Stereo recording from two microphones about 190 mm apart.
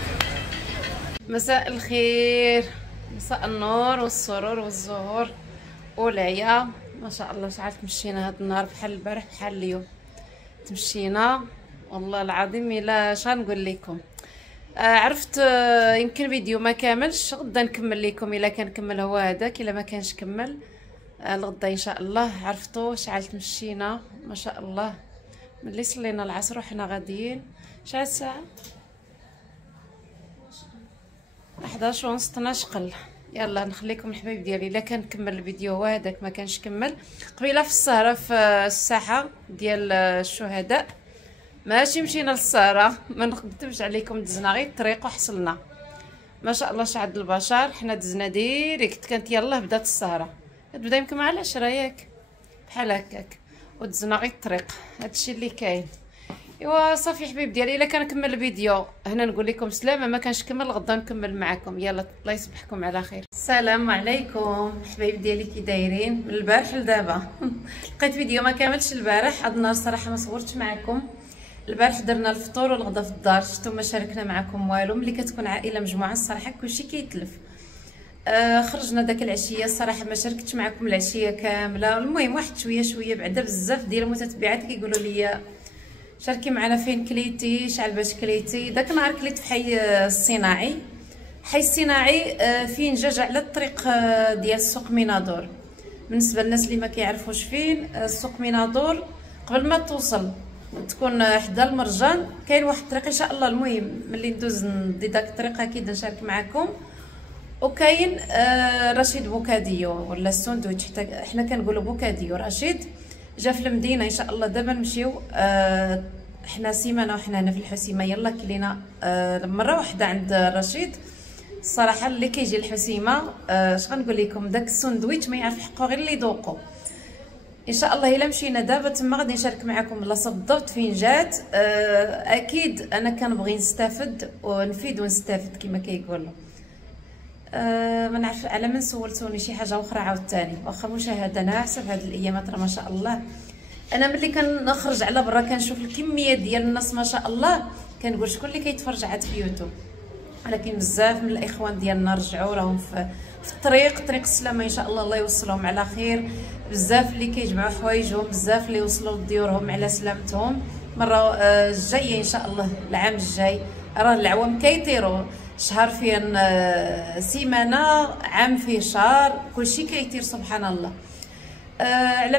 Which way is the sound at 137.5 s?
10° right (ahead or behind).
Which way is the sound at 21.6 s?
Centre (ahead or behind).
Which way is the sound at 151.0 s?
10° right (ahead or behind).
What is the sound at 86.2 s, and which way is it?
A woman's voice, 10° right (ahead or behind).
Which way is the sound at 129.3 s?
10° right (ahead or behind).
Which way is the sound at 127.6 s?
10° right (ahead or behind).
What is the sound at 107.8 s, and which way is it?
A woman's voice, 10° right (ahead or behind).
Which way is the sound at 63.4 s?
10° right (ahead or behind).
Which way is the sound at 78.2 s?
10° right (ahead or behind).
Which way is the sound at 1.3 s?
5° right (ahead or behind).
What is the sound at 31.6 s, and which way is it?
A woman's voice, centre (ahead or behind).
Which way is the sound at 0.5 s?
70° right (ahead or behind).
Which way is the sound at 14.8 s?
Centre (ahead or behind).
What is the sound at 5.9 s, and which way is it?
Speech, centre (ahead or behind).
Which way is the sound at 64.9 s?
10° right (ahead or behind).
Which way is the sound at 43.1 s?
5° right (ahead or behind).